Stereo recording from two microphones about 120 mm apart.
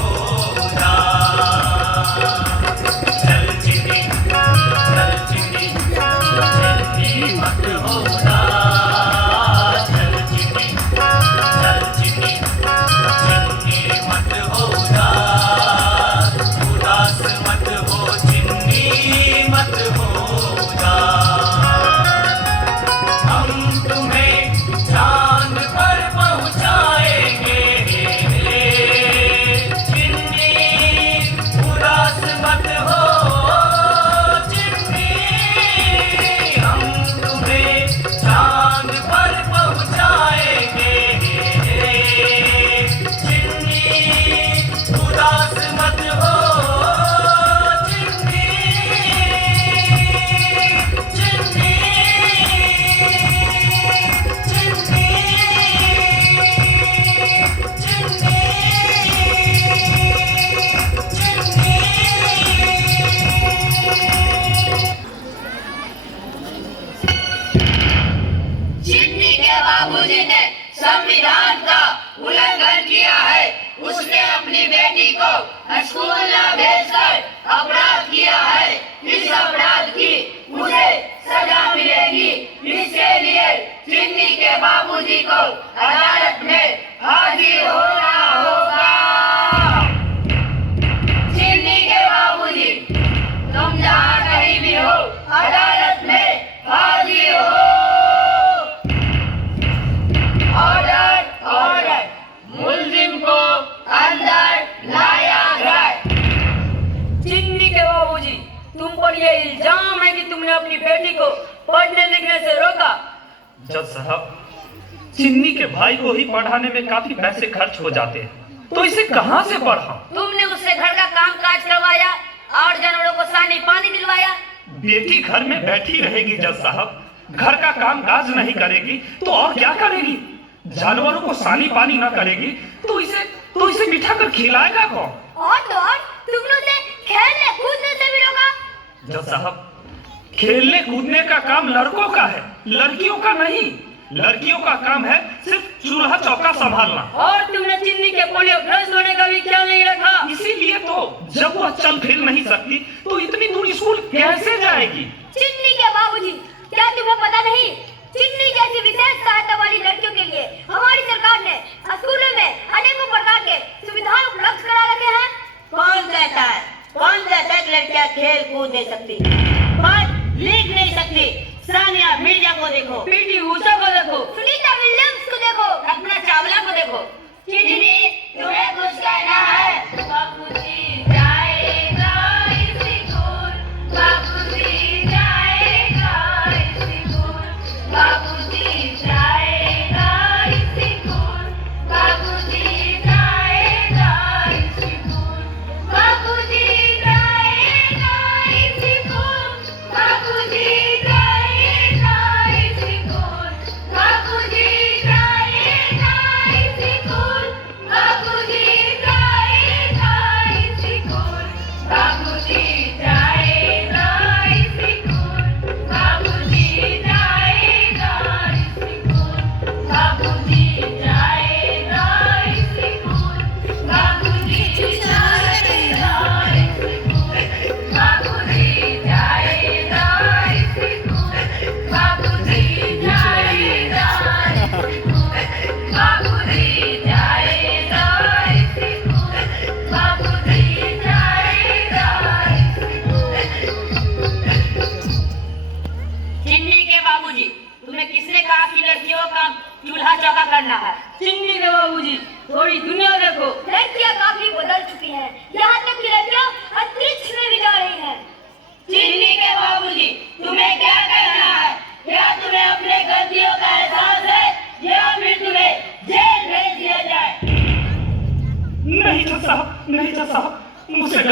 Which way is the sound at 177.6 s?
30° left (ahead or behind).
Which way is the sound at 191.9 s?
35° left (ahead or behind).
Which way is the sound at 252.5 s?
40° left (ahead or behind).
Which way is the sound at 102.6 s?
30° left (ahead or behind).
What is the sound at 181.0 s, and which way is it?
Music, 30° left (ahead or behind).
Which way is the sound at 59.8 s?
30° left (ahead or behind).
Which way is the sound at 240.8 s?
30° left (ahead or behind).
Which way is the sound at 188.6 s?
35° left (ahead or behind).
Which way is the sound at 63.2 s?
30° left (ahead or behind).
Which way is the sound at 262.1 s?
45° left (ahead or behind).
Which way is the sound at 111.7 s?
30° left (ahead or behind).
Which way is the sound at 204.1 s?
30° left (ahead or behind).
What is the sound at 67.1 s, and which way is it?
Music, 25° left (ahead or behind).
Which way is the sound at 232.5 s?
25° left (ahead or behind).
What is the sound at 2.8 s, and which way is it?
Music, 20° left (ahead or behind).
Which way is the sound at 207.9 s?
30° left (ahead or behind).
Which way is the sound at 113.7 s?
20° left (ahead or behind).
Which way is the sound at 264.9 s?
40° left (ahead or behind).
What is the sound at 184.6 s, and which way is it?
Music, 30° left (ahead or behind).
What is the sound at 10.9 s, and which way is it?
Music, 15° left (ahead or behind).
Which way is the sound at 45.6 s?
20° left (ahead or behind).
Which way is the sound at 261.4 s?
35° left (ahead or behind).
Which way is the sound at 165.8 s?
35° left (ahead or behind).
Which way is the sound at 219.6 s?
35° left (ahead or behind).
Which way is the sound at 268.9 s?
40° left (ahead or behind).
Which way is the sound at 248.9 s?
25° left (ahead or behind).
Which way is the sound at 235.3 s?
15° left (ahead or behind).